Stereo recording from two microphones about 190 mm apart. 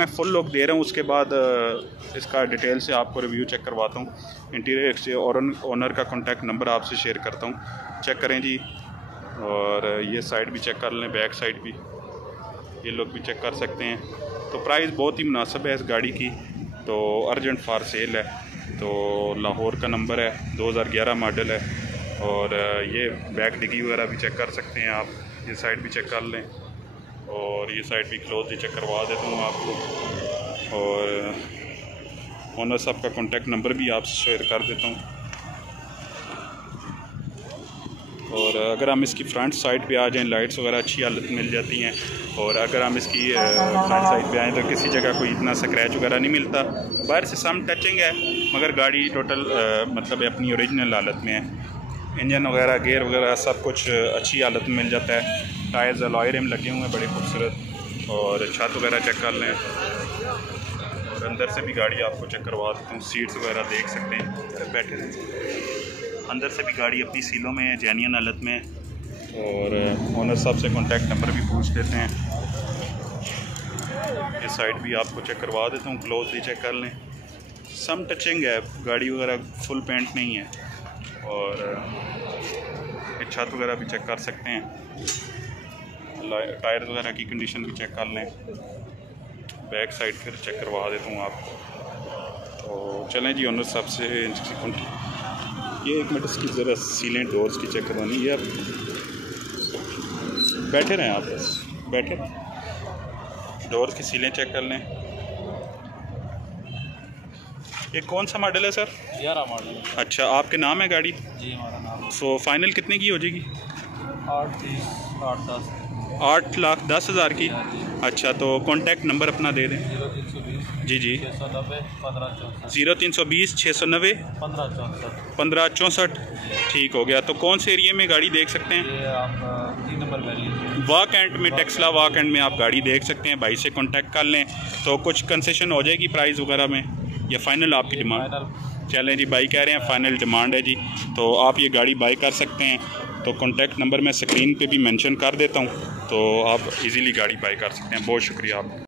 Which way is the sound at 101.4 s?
40° left (ahead or behind).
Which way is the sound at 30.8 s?
20° left (ahead or behind).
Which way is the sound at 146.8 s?
25° left (ahead or behind).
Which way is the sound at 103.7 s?
20° left (ahead or behind).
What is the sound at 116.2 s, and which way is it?
Speech, 30° left (ahead or behind).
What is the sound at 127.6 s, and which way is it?
Speech, 30° left (ahead or behind).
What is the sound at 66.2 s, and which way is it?
Speech, 10° left (ahead or behind).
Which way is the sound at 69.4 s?
55° left (ahead or behind).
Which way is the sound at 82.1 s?
30° right (ahead or behind).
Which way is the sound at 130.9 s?
25° left (ahead or behind).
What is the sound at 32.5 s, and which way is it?
Speech, 25° left (ahead or behind).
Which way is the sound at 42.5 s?
15° left (ahead or behind).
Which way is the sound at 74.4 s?
10° left (ahead or behind).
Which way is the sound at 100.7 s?
45° left (ahead or behind).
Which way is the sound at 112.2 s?
30° left (ahead or behind).